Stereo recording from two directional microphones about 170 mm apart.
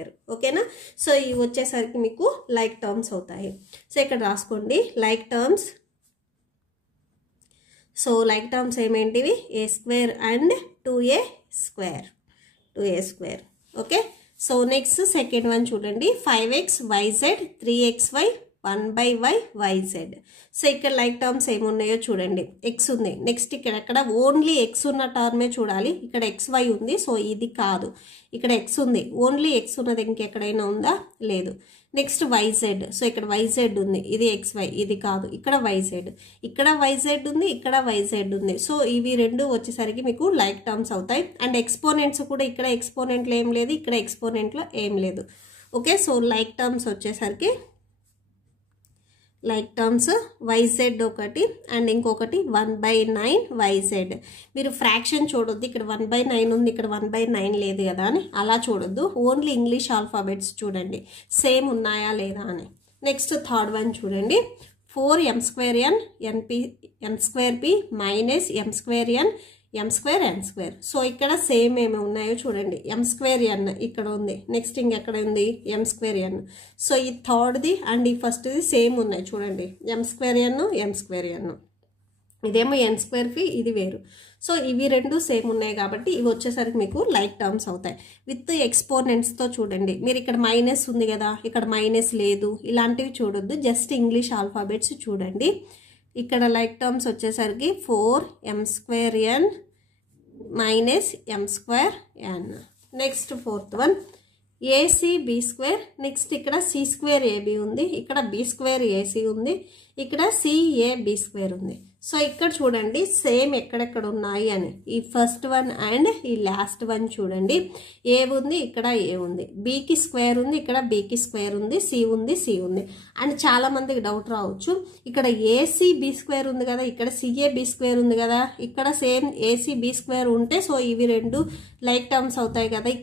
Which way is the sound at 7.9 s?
50° left (ahead or behind).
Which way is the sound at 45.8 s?
50° left (ahead or behind).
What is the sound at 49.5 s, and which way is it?
A woman's voice, 50° left (ahead or behind).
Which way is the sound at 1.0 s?
50° left (ahead or behind).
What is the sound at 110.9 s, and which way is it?
A woman's voice, 30° left (ahead or behind).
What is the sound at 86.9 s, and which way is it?
A woman's voice, 45° left (ahead or behind).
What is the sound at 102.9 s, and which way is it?
A woman's voice, 25° left (ahead or behind).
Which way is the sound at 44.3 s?
35° left (ahead or behind).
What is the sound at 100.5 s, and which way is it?
A woman's voice, 40° left (ahead or behind).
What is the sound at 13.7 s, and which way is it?
A woman's voice, 45° left (ahead or behind).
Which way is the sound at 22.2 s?
45° left (ahead or behind).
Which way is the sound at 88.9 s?
45° left (ahead or behind).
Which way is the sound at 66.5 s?
35° left (ahead or behind).